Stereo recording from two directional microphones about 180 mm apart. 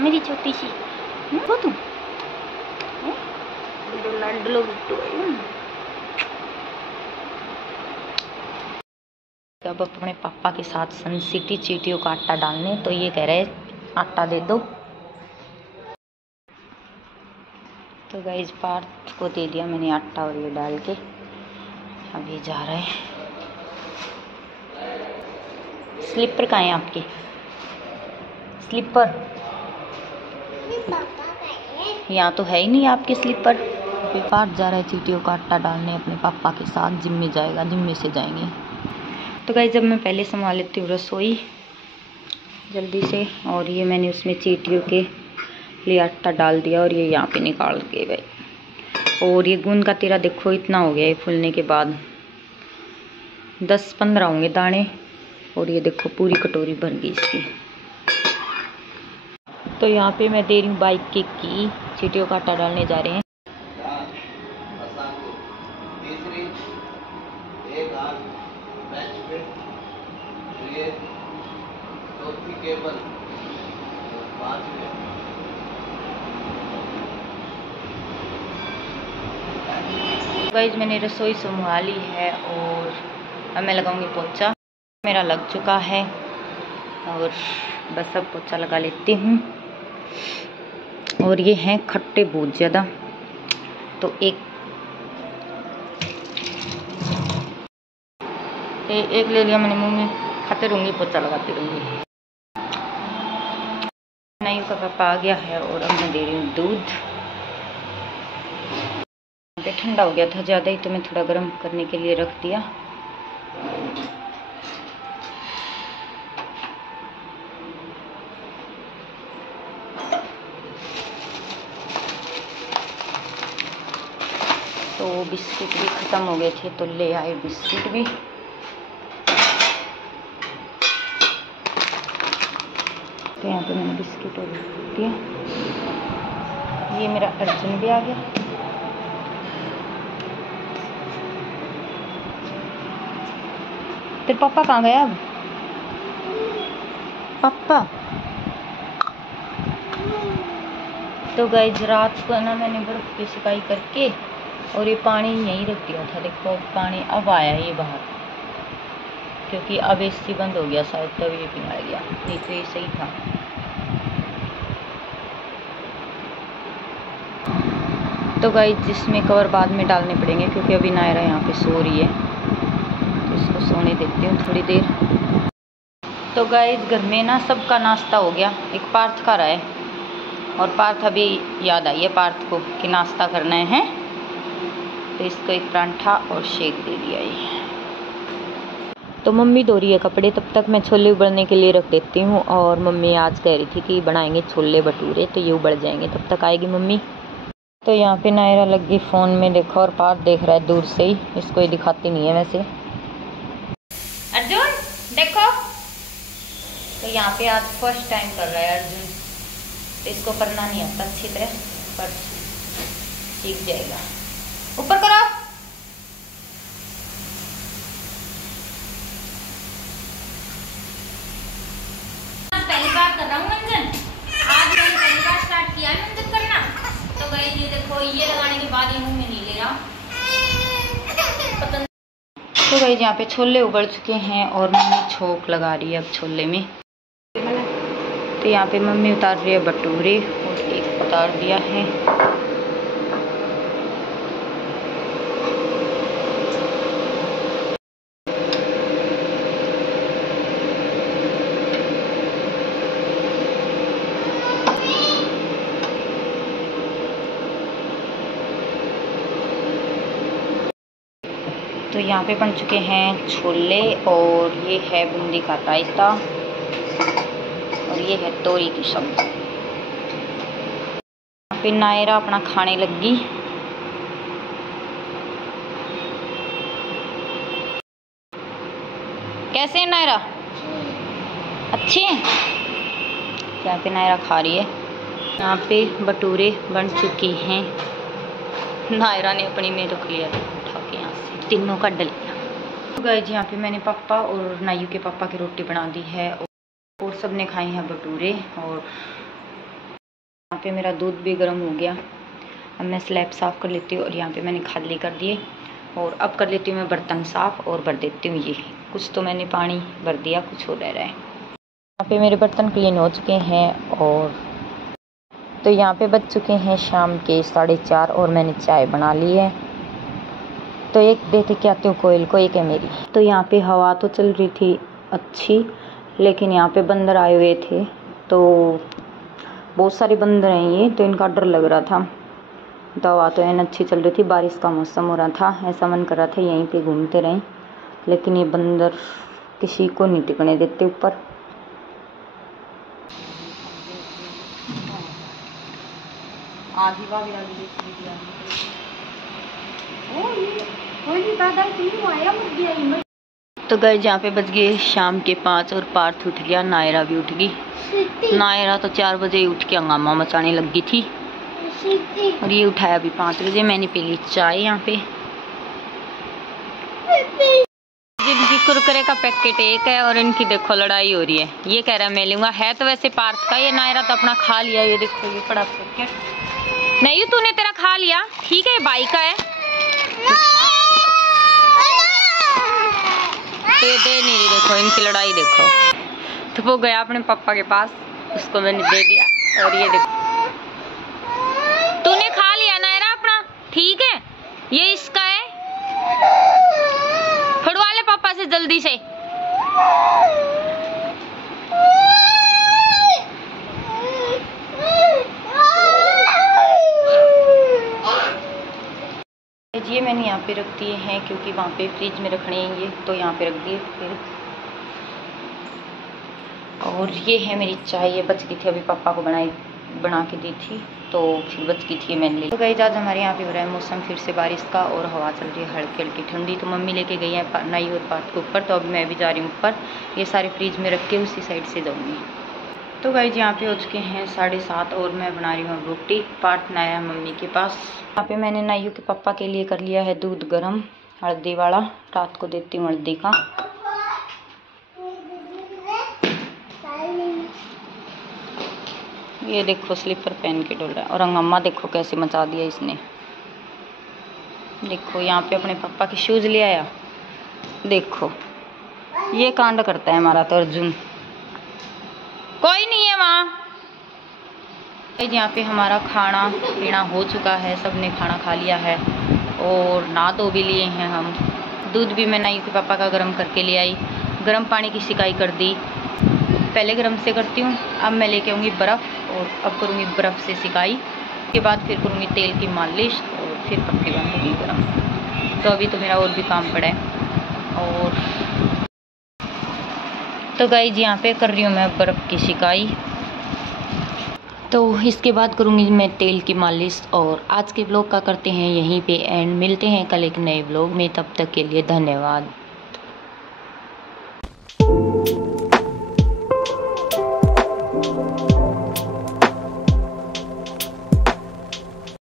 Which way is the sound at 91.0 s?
Centre (ahead or behind).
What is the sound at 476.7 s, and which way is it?
Speech, 5° left (ahead or behind).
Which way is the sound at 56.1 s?
Centre (ahead or behind).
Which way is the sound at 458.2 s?
5° right (ahead or behind).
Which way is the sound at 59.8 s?
30° right (ahead or behind).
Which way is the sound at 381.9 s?
5° left (ahead or behind).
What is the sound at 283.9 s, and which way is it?
A woman's voice, centre (ahead or behind).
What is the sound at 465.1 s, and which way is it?
A woman's voice, centre (ahead or behind).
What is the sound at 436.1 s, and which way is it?
A woman's voice, 5° left (ahead or behind).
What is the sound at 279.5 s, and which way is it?
A woman's voice, 5° left (ahead or behind).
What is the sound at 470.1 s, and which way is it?
Speech, 5° left (ahead or behind).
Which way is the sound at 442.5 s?
5° left (ahead or behind).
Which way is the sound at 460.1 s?
25° right (ahead or behind).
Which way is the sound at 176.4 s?
5° right (ahead or behind).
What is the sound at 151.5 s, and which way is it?
A woman's voice, centre (ahead or behind).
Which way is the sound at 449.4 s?
5° left (ahead or behind).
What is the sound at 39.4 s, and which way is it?
Speech, centre (ahead or behind).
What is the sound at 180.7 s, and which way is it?
Speech, centre (ahead or behind).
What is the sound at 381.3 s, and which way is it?
Cat, 25° left (ahead or behind).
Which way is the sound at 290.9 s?
5° left (ahead or behind).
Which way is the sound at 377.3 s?
5° left (ahead or behind).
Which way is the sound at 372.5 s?
5° right (ahead or behind).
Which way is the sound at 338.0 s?
5° right (ahead or behind).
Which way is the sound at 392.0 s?
5° right (ahead or behind).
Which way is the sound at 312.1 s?
30° right (ahead or behind).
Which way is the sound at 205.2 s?
10° right (ahead or behind).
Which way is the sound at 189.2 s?
25° right (ahead or behind).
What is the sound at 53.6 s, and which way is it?
A woman's voice, centre (ahead or behind).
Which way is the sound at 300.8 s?
Centre (ahead or behind).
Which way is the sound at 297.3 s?
5° left (ahead or behind).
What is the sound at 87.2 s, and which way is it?
A woman's voice, centre (ahead or behind).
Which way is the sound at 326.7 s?
10° right (ahead or behind).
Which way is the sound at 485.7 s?
5° left (ahead or behind).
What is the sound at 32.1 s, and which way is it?
A woman's voice, 25° left (ahead or behind).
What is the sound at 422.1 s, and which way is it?
A woman's voice, centre (ahead or behind).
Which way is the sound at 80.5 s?
Centre (ahead or behind).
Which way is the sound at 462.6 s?
Centre (ahead or behind).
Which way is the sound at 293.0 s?
Centre (ahead or behind).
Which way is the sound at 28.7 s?
10° left (ahead or behind).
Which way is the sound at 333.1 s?
10° right (ahead or behind).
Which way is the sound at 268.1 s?
Centre (ahead or behind).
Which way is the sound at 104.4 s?
Centre (ahead or behind).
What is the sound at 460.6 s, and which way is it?
A man's voice, 5° right (ahead or behind).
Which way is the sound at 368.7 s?
10° right (ahead or behind).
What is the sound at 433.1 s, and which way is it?
A woman's voice, centre (ahead or behind).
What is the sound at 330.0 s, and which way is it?
A woman's voice, 15° right (ahead or behind).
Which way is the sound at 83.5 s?
Centre (ahead or behind).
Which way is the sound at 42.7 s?
20° left (ahead or behind).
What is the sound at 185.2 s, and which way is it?
Speech, centre (ahead or behind).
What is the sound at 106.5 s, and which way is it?
Speech, 5° left (ahead or behind).